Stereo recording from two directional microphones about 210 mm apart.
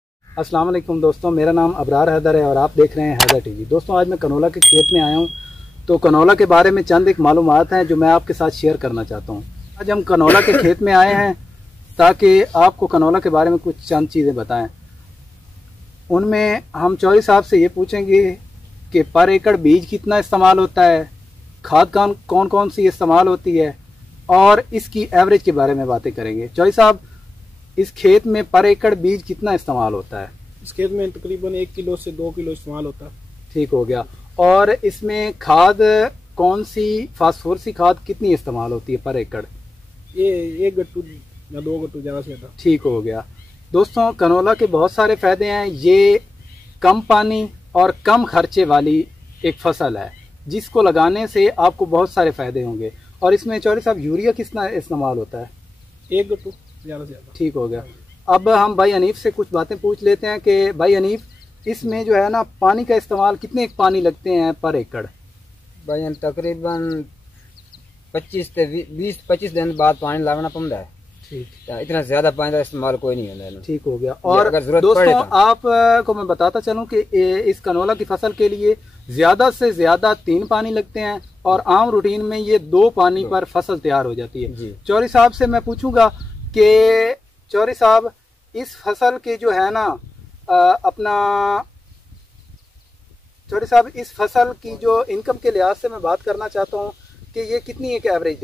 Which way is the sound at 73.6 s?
Centre (ahead or behind).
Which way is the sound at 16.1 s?
Centre (ahead or behind).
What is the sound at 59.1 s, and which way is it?
Speech, centre (ahead or behind).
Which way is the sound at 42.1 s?
10° right (ahead or behind).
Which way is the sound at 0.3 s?
Centre (ahead or behind).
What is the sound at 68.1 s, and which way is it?
Speech, 10° left (ahead or behind).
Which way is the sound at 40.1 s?
10° right (ahead or behind).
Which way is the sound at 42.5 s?
Centre (ahead or behind).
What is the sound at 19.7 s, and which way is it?
Speech, centre (ahead or behind).